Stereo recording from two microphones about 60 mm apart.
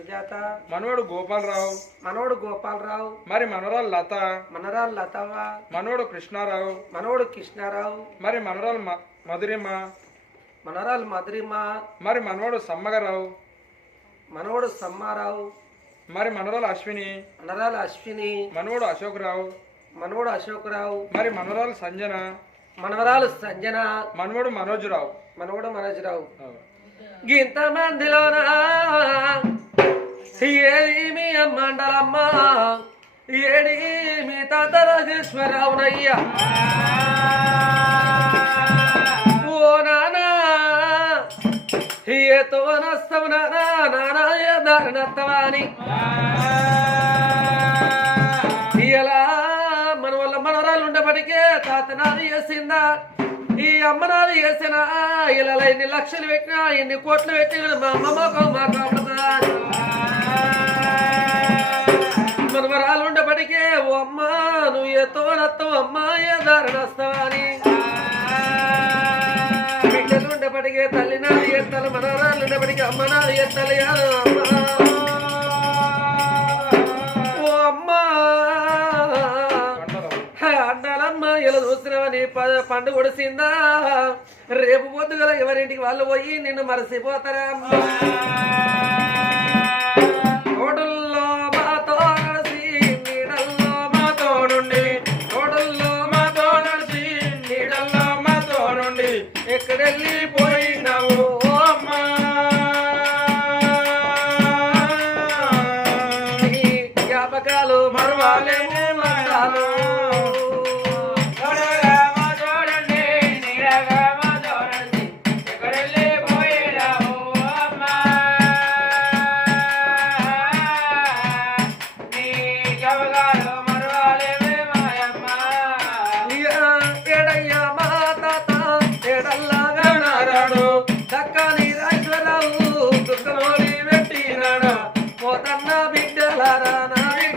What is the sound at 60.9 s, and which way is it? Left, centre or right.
Music, centre.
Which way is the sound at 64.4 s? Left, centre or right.
Right.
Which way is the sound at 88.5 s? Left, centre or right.
Left.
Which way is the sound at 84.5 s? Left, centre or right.
Right.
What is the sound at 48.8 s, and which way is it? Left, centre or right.
Music, right.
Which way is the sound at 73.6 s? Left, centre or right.
Right.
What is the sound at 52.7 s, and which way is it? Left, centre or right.
Speech, right.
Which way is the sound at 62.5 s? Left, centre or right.
Right.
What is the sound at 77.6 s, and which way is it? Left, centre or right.
Music, right.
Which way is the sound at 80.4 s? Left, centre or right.
Right.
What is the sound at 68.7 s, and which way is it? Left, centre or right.
Music, centre.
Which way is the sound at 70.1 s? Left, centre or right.
Right.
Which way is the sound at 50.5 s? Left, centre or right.
Right.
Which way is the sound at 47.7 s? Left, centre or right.
Centre.